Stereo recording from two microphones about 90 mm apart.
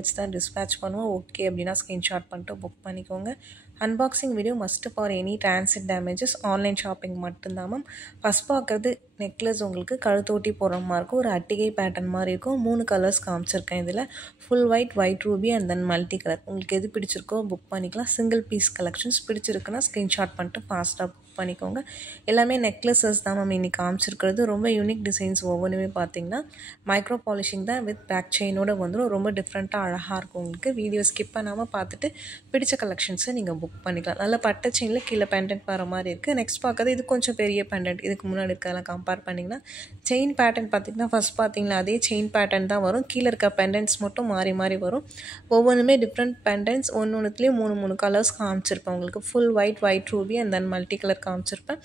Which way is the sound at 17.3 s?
20° right (ahead or behind).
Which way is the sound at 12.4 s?
Centre (ahead or behind).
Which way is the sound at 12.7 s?
15° right (ahead or behind).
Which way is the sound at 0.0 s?
20° right (ahead or behind).